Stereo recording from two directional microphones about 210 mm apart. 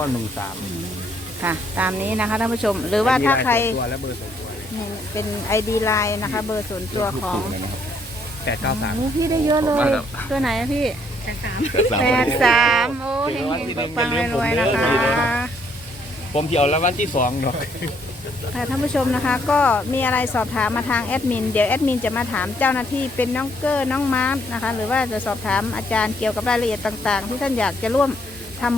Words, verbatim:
หนึ่งสามค่ะตามนี้นะคะท่านผู้ชมหรือว่าถ้าใครเป็น ไอ ดี ไลน์ นะคะเบอร์ส่วนตัวของแปดเก้าสามพี่ได้เยอะเลยตัวไหนพี่แปดสามแปดสามโอ้เฮงๆปังๆรวยๆนะคะผมเที่ยวแล้ววันที่สองเนาะค่ะท่านผู้ชมนะคะก็มีอะไรสอบถามมาทางแอดมินเดี๋ยวแอดมินจะมาถามเจ้าหน้าที่เป็นน้องเกอร์น้องมาร์คนะคะหรือว่าจะสอบถามอาจารย์เกี่ยวกับรายละเอียดต่างๆที่ท่านอยากจะร่วม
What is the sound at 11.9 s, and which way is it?
Speech, centre (ahead or behind).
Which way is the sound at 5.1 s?
15° left (ahead or behind).